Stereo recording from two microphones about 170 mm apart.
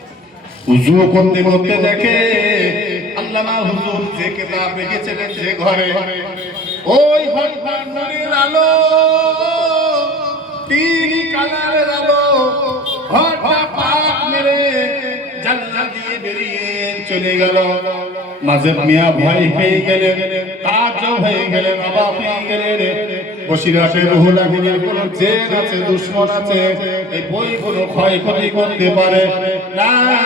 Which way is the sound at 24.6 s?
50° right (ahead or behind).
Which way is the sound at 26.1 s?
20° right (ahead or behind).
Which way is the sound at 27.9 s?
45° right (ahead or behind).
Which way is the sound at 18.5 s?
45° right (ahead or behind).